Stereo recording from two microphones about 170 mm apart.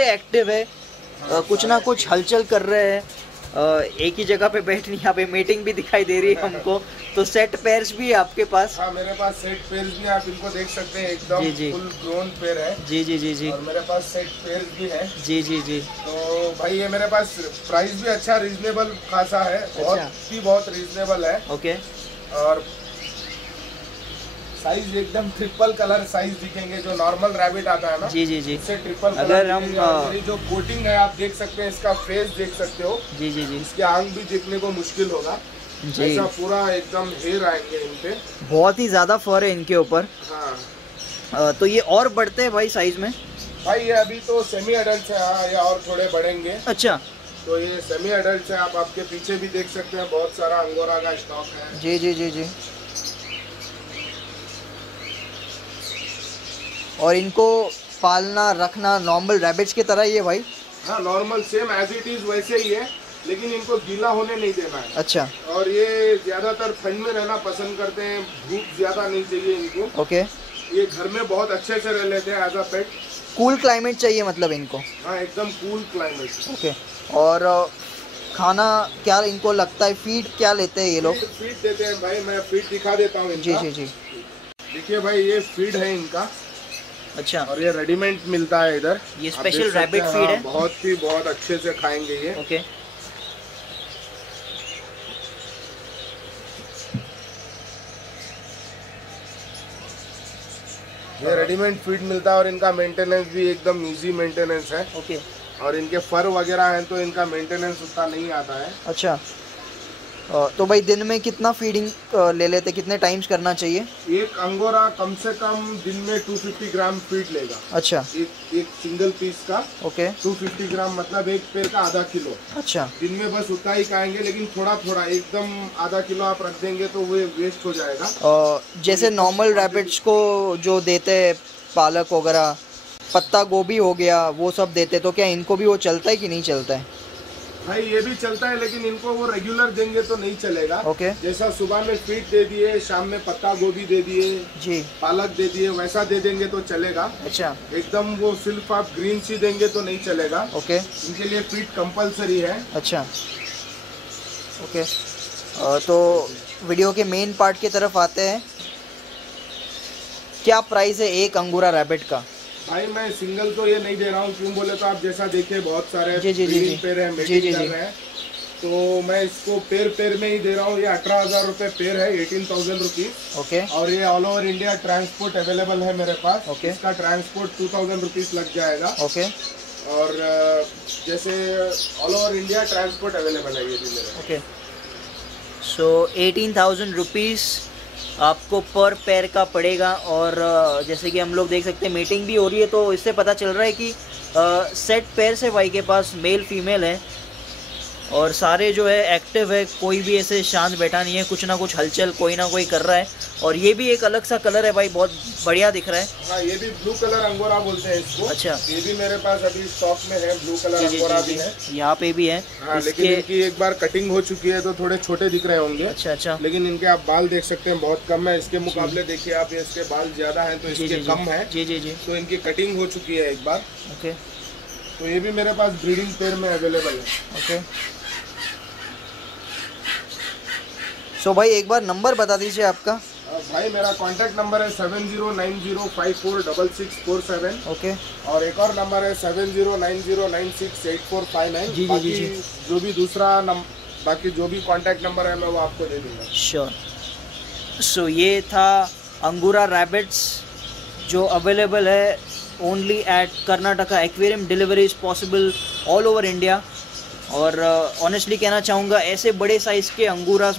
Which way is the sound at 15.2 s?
5° right (ahead or behind).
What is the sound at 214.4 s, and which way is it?
Speech, 15° right (ahead or behind).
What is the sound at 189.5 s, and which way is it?
Speech, 5° left (ahead or behind).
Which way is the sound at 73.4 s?
Centre (ahead or behind).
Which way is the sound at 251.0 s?
5° left (ahead or behind).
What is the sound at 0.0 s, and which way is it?
Speech, centre (ahead or behind).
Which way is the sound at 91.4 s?
10° right (ahead or behind).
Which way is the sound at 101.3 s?
20° right (ahead or behind).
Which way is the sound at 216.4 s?
45° right (ahead or behind).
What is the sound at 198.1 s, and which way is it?
Speech, centre (ahead or behind).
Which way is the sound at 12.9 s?
5° right (ahead or behind).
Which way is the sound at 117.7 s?
5° right (ahead or behind).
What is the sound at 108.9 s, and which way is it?
Speech, centre (ahead or behind).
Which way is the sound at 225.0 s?
45° right (ahead or behind).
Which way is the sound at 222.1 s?
75° right (ahead or behind).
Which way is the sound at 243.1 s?
35° right (ahead or behind).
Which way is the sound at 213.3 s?
5° right (ahead or behind).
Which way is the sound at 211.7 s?
5° right (ahead or behind).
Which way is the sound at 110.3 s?
Centre (ahead or behind).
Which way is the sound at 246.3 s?
5° right (ahead or behind).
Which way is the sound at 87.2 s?
5° left (ahead or behind).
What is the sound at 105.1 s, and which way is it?
Speech, 5° right (ahead or behind).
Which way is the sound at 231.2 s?
5° right (ahead or behind).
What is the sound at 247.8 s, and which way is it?
Speech, 5° left (ahead or behind).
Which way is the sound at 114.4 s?
15° right (ahead or behind).